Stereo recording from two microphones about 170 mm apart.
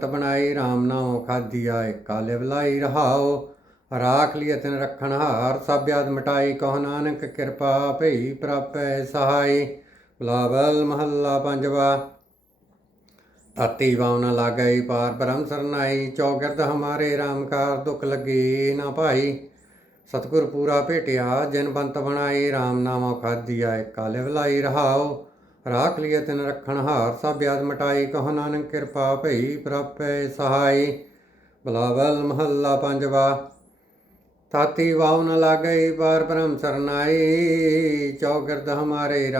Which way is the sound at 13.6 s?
15° right (ahead or behind).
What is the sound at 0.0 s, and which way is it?
Speech, 15° right (ahead or behind).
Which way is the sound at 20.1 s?
20° right (ahead or behind).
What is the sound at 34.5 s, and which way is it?
Speech, 15° right (ahead or behind).